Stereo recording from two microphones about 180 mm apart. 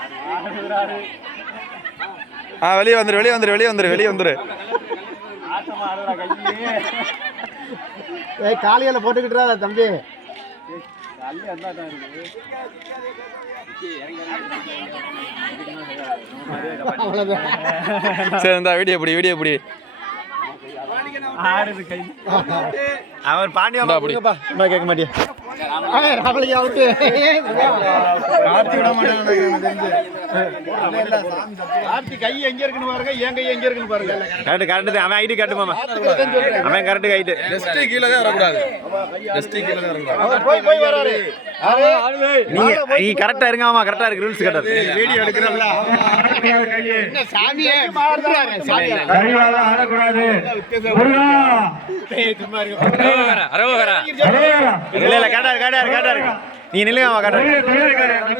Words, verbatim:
ஆ வெளியே வந்துரு வெளியே வந்துரு வெளியே வந்துரு வெளியே வந்துரு. ஏய் காலியால போட்டுக்கிட்டுறா தம்பி. சரி இந்த வீடியோ பிடி வீடியோ பிடி. அவர் பாண்டியா அப்படிங்கப்பா நான் கேட்க மாட்டேன். ராவலிக்கு அவுட்டு கார்த்தி விட மாட்டாங்க. கார்த்தி கை எங்க இருக்குன்னு பாருங்க, என் கை எங்க இருக்குன்னு பாருங்க. கரெக்ட் கரெக்ட் அவன் ஐடி காட்டு மாமா. அவன் கரெக்ட் கைட் ஜஸ்ட் கீழ தான் வர கூடாது. ஜஸ்ட் கீழ தான் வர கூடாது. அவர் போய் போய் வராரு. நீ நீ கரெக்ட்டா இருங்க மாமா. கரெக்ட்டா இருக்கு ரூல்ஸ் கரெக்ட். வீடியோ எடுக்கறவள என்ன சாமியே மாறுறாரு. சாமியே கரிவால ஆட கூடாது. முருகா டேய் துமாரி அரோ வரா அரோ வரா. இல்ல இல்ல காடார் காடார் காடார். நீ நில்லுங்க மாமா காடார்.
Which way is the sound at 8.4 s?
45° right (ahead or behind).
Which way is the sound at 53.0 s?
35° left (ahead or behind).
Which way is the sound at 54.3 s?
50° left (ahead or behind).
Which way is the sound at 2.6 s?
15° left (ahead or behind).